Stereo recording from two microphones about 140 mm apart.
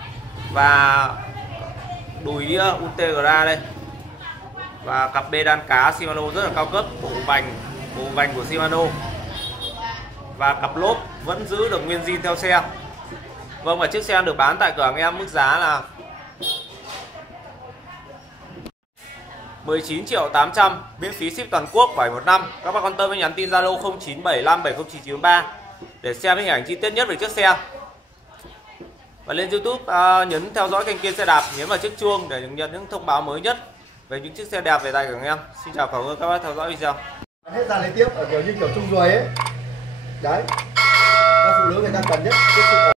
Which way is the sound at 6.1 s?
5° right (ahead or behind).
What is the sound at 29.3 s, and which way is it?
Speech, 5° right (ahead or behind).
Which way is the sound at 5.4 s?
15° left (ahead or behind).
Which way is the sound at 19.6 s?
5° right (ahead or behind).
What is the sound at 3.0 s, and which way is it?
Speech, 20° left (ahead or behind).